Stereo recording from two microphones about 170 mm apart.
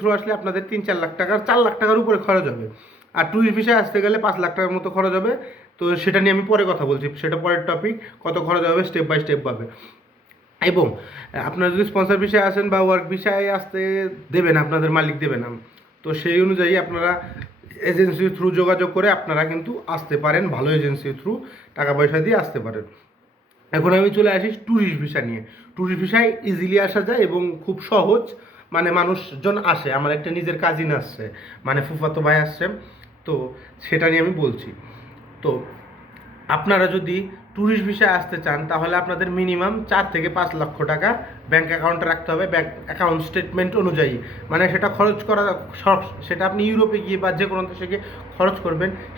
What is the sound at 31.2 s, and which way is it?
A man's voice, 5° right (ahead or behind).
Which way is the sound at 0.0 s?
5° right (ahead or behind).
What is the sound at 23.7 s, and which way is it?
A man's voice, 5° right (ahead or behind).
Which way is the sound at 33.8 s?
10° right (ahead or behind).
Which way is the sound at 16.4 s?
5° right (ahead or behind).